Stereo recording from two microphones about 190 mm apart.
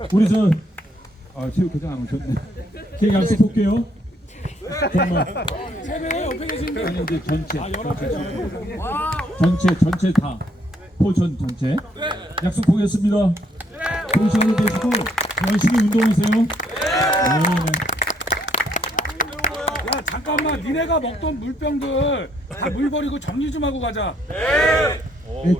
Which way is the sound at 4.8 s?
60° left (ahead or behind).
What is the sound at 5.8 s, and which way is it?
Speech, 40° left (ahead or behind).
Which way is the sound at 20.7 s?
75° left (ahead or behind).